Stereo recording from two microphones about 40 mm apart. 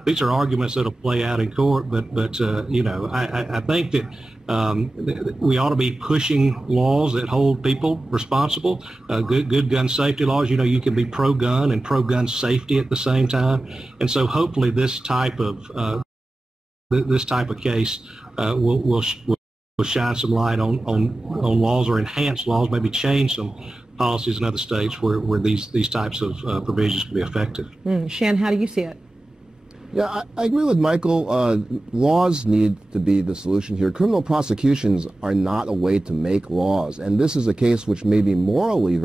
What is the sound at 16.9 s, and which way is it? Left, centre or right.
Speech, centre.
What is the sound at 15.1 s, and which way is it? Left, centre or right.
Speech, centre.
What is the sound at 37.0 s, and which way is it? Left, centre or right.
Speech, centre.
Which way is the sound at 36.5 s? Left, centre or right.
Centre.